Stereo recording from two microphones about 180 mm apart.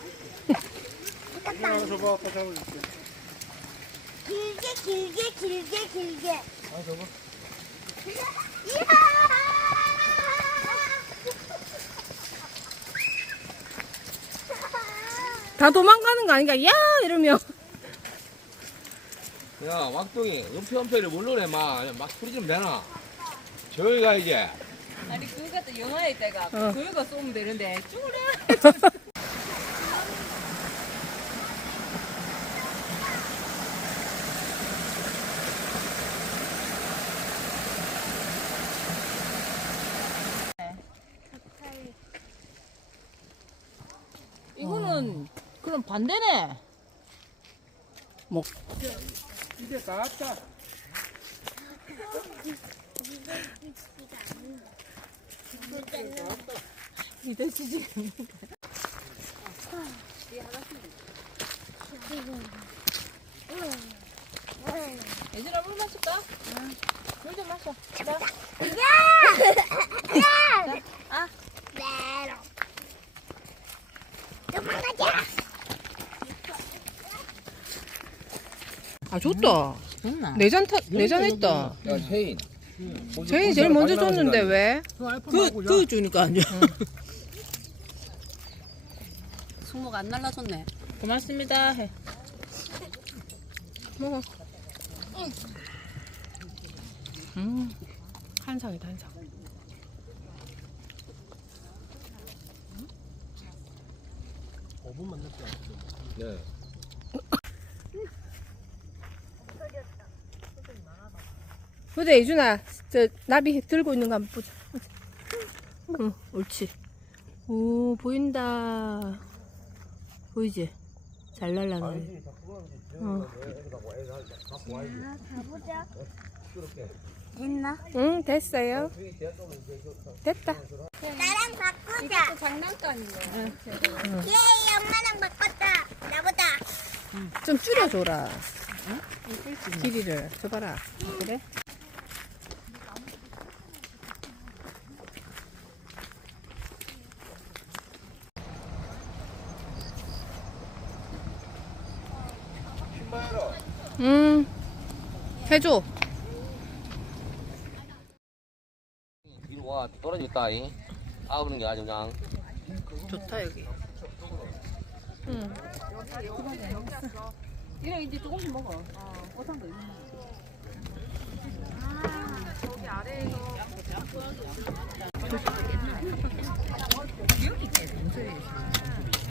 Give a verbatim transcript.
길게 길게 길게 길게. 아 저거. 이야. 다 도망가는 거 아닌가? 야 이러면. 야 왁둥이 은폐은폐를 물러내 막 막 소리 좀 내놔. 저기 가 이제. 아니 그거 같은 영화에 있다가 어. 그거 쏘면 되는데 쭈래. 이거는 어. 그럼 반대네. 뭐 이제, 이제 다 왔다. 믿어지지 않는다. 예진아 물 마실까? 응. 물 좀 마셔. 자. 야! 야! 아. 네. 도망가자. 아 좋다. 좋나? 내잔 타 내잔 했다. 야 세인. 세인이 제일 먼저 줬는데 왜? 그 그 주니까 안 줘. 손목 안 날라줬네. 고맙습니다. 해. 먹어. 응. 음 한상이다 한상. 오 분만 냈다. 네. 보자 이준아, 저 나비 들고 있는 거 한번 보자. 응, 옳지. 오 보인다. 보이지? 잘 날라네. 어. 가보자. 됐나? 응 됐어요. 됐다. 나랑 바꾸자. 이것도 장난감이에요. 응. 응. 예 엄마랑 바꿨다. 나보다. 응. 좀 줄여줘라. 응? 길이를 줘봐라. 응. 그래? 응 해줘. 뒤로 와 떨어졌다. 아우는 게 아주 그냥 좋다 여기. 응. 이래 이제 조금씩 먹어. 어, 어탕도 있는 거. 아, 저기 아래에서 기억이 있지,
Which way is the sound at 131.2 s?
Centre (ahead or behind).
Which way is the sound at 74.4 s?
15° right (ahead or behind).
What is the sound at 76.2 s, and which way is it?
Clip-clop, 5° left (ahead or behind).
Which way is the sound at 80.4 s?
5° left (ahead or behind).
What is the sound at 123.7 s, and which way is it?
Speech, 5° right (ahead or behind).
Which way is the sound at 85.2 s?
60° left (ahead or behind).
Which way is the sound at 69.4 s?
25° right (ahead or behind).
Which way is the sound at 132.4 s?
25° right (ahead or behind).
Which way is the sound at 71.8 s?
Centre (ahead or behind).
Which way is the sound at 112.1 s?
5° left (ahead or behind).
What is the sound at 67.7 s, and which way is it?
Speech, 25° right (ahead or behind).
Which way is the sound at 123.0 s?
10° left (ahead or behind).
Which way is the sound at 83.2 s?
Centre (ahead or behind).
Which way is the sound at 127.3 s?
20° left (ahead or behind).